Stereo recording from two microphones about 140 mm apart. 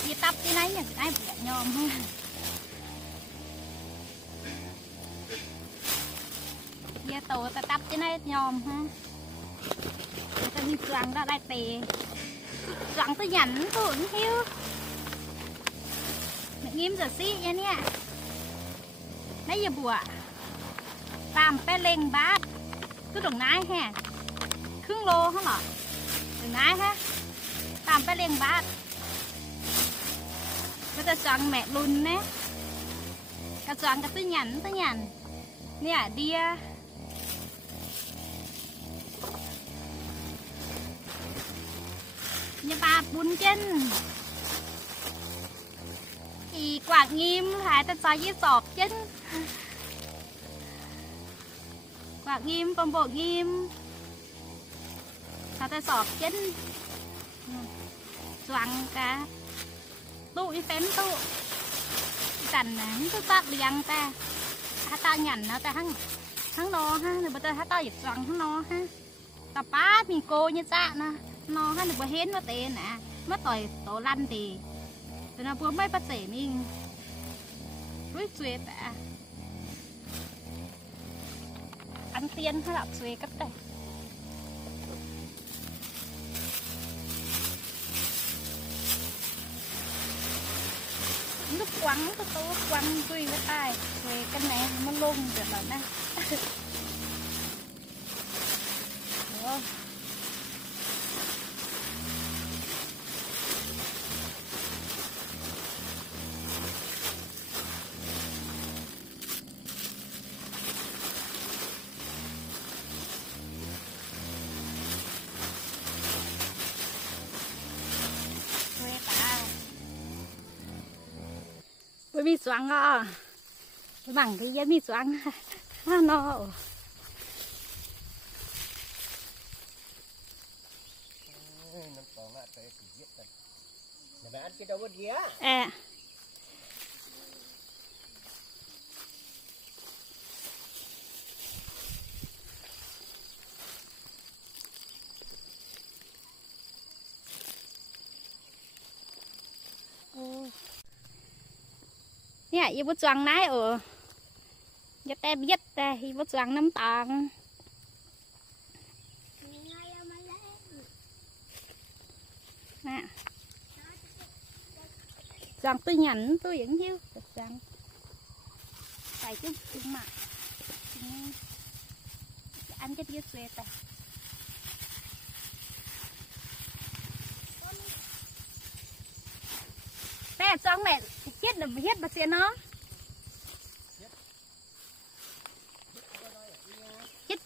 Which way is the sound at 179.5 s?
5° left (ahead or behind).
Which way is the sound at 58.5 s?
Centre (ahead or behind).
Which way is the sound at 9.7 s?
25° right (ahead or behind).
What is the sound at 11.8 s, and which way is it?
Speech, 30° right (ahead or behind).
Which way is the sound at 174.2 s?
10° left (ahead or behind).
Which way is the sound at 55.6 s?
Centre (ahead or behind).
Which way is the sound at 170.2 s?
10° left (ahead or behind).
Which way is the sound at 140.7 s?
50° right (ahead or behind).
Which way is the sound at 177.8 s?
10° left (ahead or behind).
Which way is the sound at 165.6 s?
20° right (ahead or behind).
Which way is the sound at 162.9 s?
Centre (ahead or behind).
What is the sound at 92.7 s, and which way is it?
Speech, 10° left (ahead or behind).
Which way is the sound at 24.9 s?
5° left (ahead or behind).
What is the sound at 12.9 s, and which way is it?
Speech, 10° left (ahead or behind).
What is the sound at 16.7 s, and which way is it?
Speech, 5° left (ahead or behind).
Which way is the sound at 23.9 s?
10° right (ahead or behind).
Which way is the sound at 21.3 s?
10° left (ahead or behind).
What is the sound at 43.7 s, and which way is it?
Speech, 25° right (ahead or behind).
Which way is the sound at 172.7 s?
10° right (ahead or behind).